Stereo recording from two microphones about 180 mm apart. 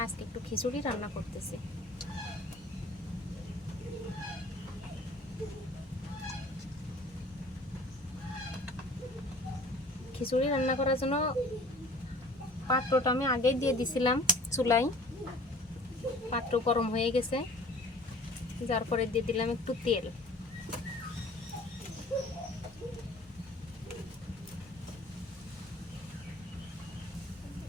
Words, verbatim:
আজকে একটু খিচুড়ি রান্না করতেছি। খিচুড়ি রান্না করার জন্য পাত্রটা আমি আগেই দিয়ে দিছিলাম চুলায়, পাত্র গরম হয়ে গেছে, যার পরে দিয়ে দিলাম একটু তেল।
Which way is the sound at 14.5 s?
15° left (ahead or behind).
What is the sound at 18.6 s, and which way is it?
Speech, 35° left (ahead or behind).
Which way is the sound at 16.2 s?
40° left (ahead or behind).